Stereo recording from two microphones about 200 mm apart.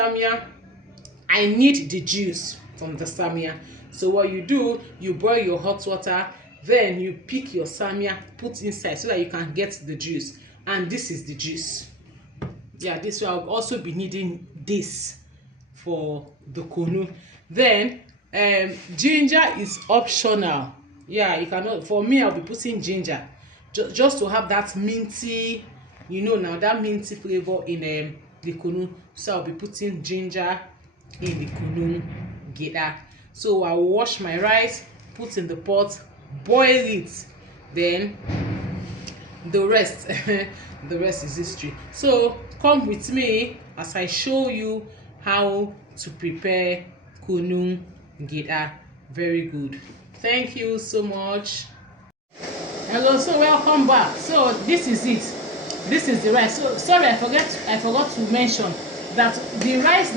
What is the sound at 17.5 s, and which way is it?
Speech, 40° right (ahead or behind).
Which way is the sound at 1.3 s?
45° right (ahead or behind).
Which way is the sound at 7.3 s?
45° right (ahead or behind).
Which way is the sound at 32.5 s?
45° right (ahead or behind).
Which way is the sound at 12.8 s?
35° right (ahead or behind).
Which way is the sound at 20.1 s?
40° right (ahead or behind).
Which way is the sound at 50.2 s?
45° right (ahead or behind).